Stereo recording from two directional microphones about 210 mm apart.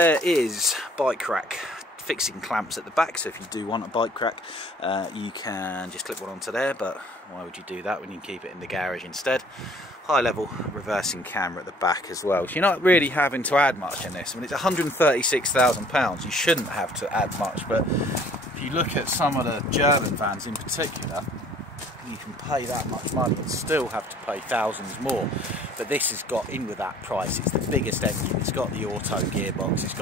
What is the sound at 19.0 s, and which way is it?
Speech, 10° right (ahead or behind).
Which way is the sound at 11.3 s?
15° left (ahead or behind).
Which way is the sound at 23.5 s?
10° right (ahead or behind).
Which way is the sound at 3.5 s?
20° left (ahead or behind).